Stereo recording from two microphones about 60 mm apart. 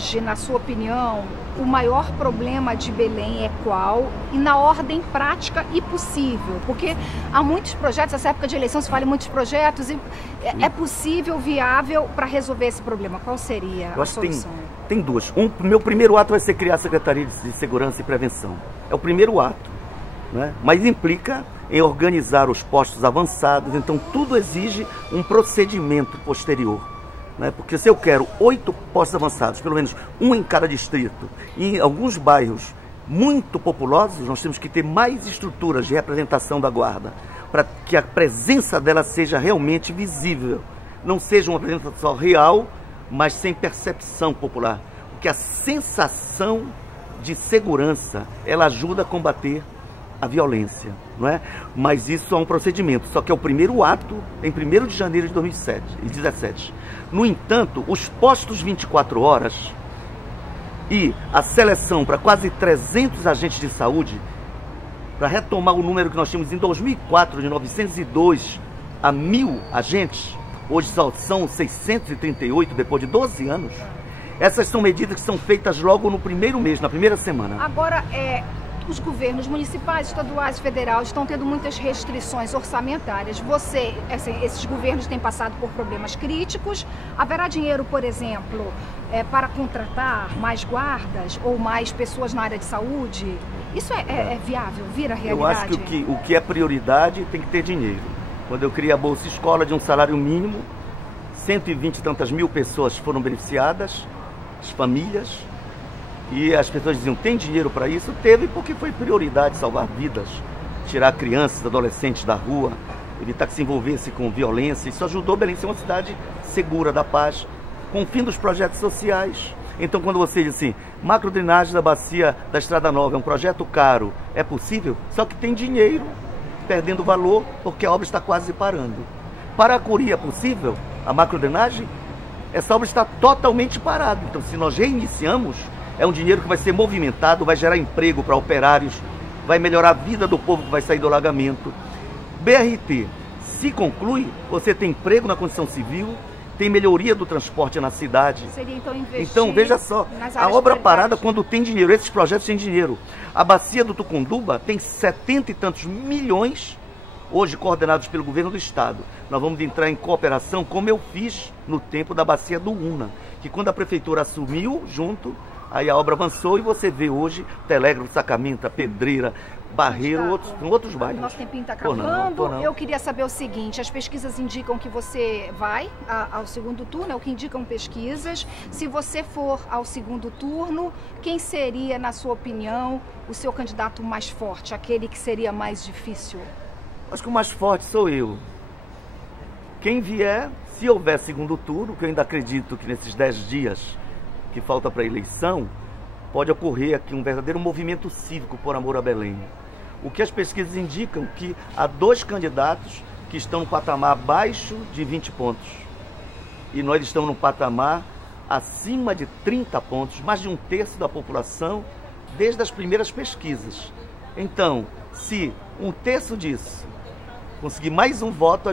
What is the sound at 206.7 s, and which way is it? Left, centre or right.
Speech, right.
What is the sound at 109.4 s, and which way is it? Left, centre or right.
Speech, right.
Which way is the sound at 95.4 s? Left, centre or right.
Right.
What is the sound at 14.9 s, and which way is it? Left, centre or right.
A man's voice, right.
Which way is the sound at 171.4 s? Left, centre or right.
Centre.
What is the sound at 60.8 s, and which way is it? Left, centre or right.
A man's voice, right.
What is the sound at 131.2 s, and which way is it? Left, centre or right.
Speech, right.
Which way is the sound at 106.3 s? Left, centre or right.
Right.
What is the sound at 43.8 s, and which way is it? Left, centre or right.
A man's voice, right.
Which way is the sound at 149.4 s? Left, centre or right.
Right.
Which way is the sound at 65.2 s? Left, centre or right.
Right.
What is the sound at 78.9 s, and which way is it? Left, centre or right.
A woman's voice, centre.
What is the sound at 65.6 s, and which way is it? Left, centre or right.
Speech, right.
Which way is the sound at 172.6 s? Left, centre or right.
Centre.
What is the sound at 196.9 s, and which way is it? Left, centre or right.
Speech, right.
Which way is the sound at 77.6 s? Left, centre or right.
Left.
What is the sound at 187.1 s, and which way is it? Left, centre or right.
Speech, right.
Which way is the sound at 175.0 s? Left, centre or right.
Centre.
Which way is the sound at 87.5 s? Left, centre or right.
Centre.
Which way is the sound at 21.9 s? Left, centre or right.
Right.